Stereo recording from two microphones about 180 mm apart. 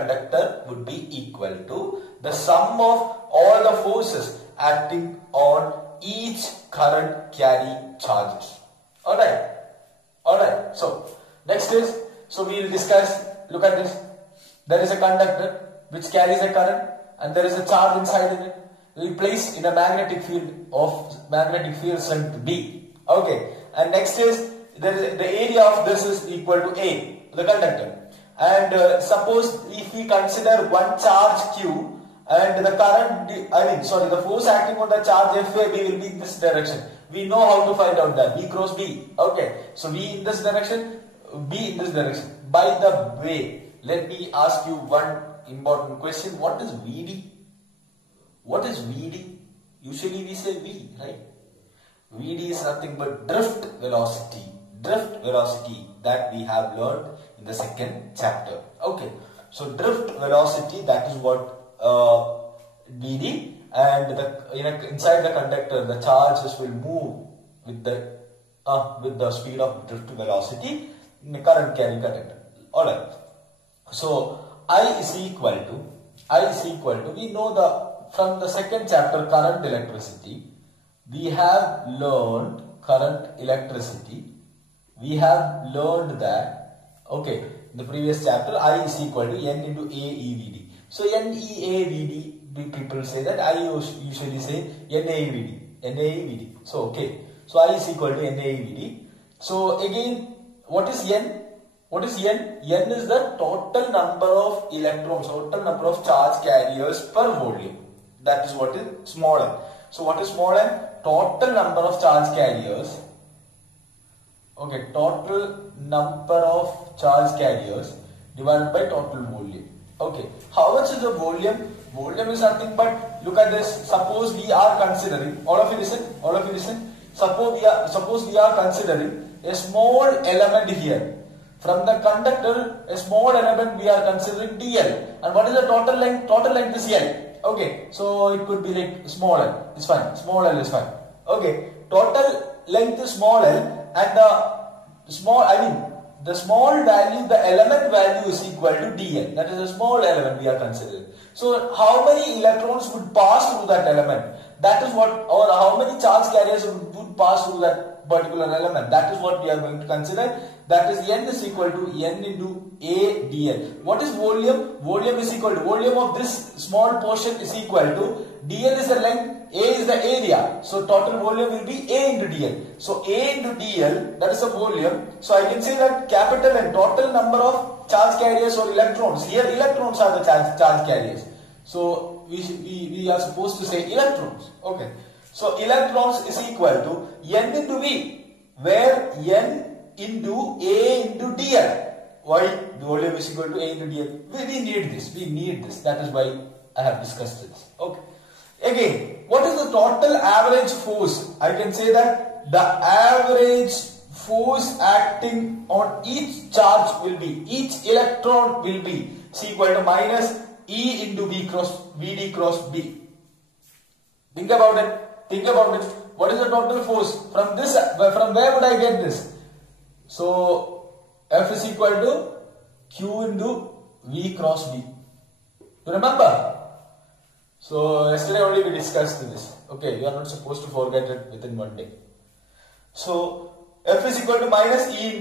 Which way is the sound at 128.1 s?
30° right (ahead or behind).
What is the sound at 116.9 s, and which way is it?
Speech, 30° right (ahead or behind).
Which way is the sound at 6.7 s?
30° right (ahead or behind).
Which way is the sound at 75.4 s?
30° right (ahead or behind).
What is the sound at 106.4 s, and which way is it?
Speech, 30° right (ahead or behind).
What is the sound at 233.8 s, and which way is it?
A man's voice, 30° right (ahead or behind).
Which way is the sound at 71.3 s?
30° right (ahead or behind).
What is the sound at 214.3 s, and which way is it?
A man's voice, 30° right (ahead or behind).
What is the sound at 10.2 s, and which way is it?
A man's voice, 30° right (ahead or behind).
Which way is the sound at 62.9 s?
30° right (ahead or behind).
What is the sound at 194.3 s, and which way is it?
Music, 30° right (ahead or behind).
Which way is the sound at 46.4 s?
35° right (ahead or behind).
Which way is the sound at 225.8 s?
30° right (ahead or behind).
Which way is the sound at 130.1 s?
35° right (ahead or behind).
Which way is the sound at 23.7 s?
30° right (ahead or behind).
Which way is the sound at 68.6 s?
30° right (ahead or behind).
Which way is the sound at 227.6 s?
30° right (ahead or behind).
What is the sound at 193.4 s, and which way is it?
A man's voice, 25° right (ahead or behind).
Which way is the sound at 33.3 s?
30° right (ahead or behind).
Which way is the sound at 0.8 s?
30° right (ahead or behind).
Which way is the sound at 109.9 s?
30° right (ahead or behind).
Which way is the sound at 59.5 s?
30° right (ahead or behind).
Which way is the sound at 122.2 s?
30° right (ahead or behind).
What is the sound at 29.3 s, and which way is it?
Speech, 30° right (ahead or behind).